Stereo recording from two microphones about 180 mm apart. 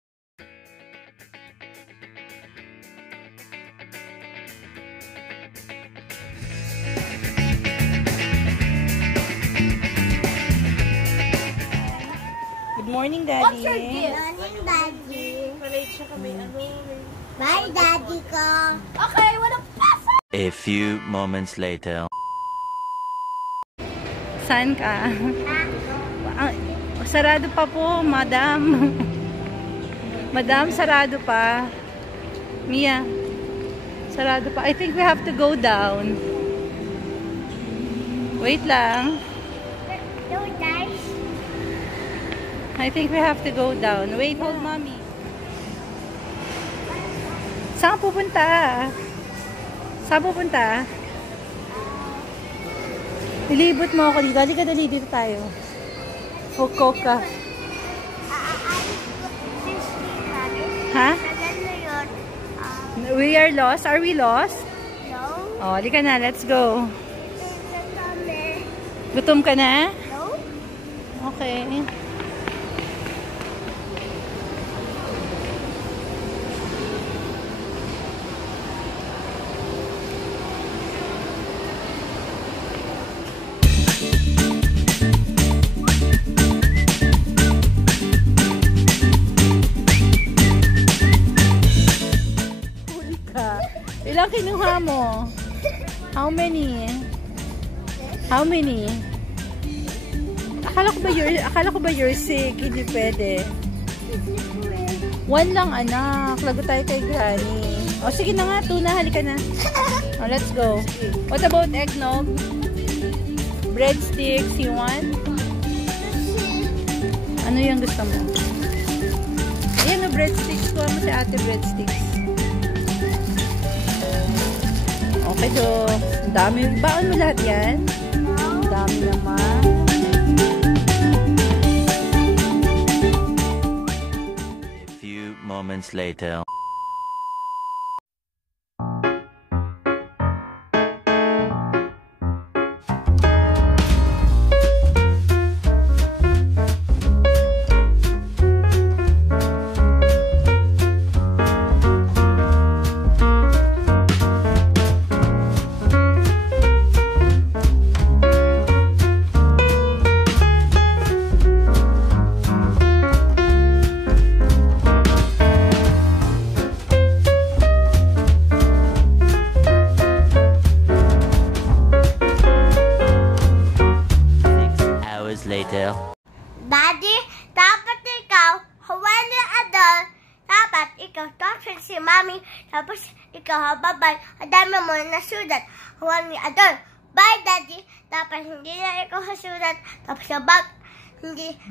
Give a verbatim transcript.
Good morning, Daddy. What's your gift? Good morning, Daddy. Malate siya kami. Ano? Bye, Daddy ko. Okay, walang pasok! A few moments later. Saan ka? Ah, sarado pa po, Madam. Madam, sarado pa. Mia, sarado pa. I think we have to go down. Wait lang. No, guys. I think we have to go down. Wait, hold mommy. Saan pupunta? Saan pupunta? Ilibot mo ako dito. Dali ka, dali. Dito tayo. Fukuoka. Ha? We are lost. Are we lost? No. Oh, dali ka na. Let's go. Gutom ka na? No. Okay. Ilang kinuha mo? How many? How many? Akala ko ba you're, akala ko ba you're sick? Hindi pwede. One lang, anak. Lago tayo kay Granny. O, sige na nga. Tuna, halika na. O, let's go. What about eggnog? Breadsticks, you want? Ano yung gusto mo? Ayan o, breadsticks. Kuha mo si ate breadsticks. Okay, so, dami. Baon mo lahat yan? Dami naman. A few moments later. Later. Daddy, dapat ikaw, when you're adult, dapat ikaw talking si mommy, tapos ikaw hababay, adami mo na sudat, when you're adult. Bye, Daddy, dapat hindi na ikaw sudat, tapos habag, hindi.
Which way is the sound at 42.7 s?
5° left (ahead or behind).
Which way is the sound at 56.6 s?
15° left (ahead or behind).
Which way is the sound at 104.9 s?
5° left (ahead or behind).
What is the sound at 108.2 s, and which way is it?
Speech, 5° left (ahead or behind).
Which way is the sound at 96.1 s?
Centre (ahead or behind).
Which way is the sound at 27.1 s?
5° left (ahead or behind).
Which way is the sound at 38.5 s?
Centre (ahead or behind).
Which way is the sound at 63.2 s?
5° left (ahead or behind).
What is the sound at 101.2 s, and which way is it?
Speech, 10° left (ahead or behind).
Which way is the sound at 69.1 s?
10° left (ahead or behind).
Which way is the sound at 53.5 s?
10° left (ahead or behind).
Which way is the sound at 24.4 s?
5° left (ahead or behind).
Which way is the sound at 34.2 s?
5° right (ahead or behind).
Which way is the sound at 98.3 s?
Centre (ahead or behind).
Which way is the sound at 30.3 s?
5° right (ahead or behind).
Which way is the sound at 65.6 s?
5° left (ahead or behind).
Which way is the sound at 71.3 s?
5° left (ahead or behind).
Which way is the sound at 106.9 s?
15° left (ahead or behind).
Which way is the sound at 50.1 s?
5° left (ahead or behind).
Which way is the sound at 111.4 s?
Centre (ahead or behind).